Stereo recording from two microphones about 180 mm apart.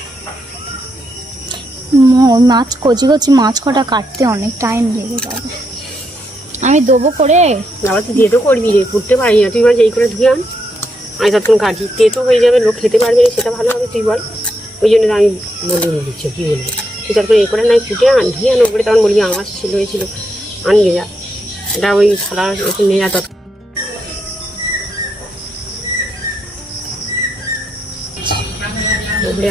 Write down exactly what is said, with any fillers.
মাছ কচি কচি মাছ কটা কাটতে অনেক টাইম লেগে যাবে। আমি দেবো করে আবার তুই যেতেও করবি রে, ঘুরতে পারি না। তুই বল যেই করে ধুয়ে আন, আমি তখন কাটি তেতো হয়ে যাবে, লোক খেতে পারবে সেটা ভালো হবে। তুই বল, ওই জন্য আমি বলবো দিচ্ছি কী বলবো। তুই তারপরে এ করে নাই ফুটে আন, ধুয়ে আন করে, তখন বলবি আমার ছিল হয়েছিল আনবে যা, এটা ওই থালা নিয়ে যা।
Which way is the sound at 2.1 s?
20° right (ahead or behind).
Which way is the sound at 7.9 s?
10° left (ahead or behind).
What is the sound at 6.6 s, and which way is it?
Speech, 40° right (ahead or behind).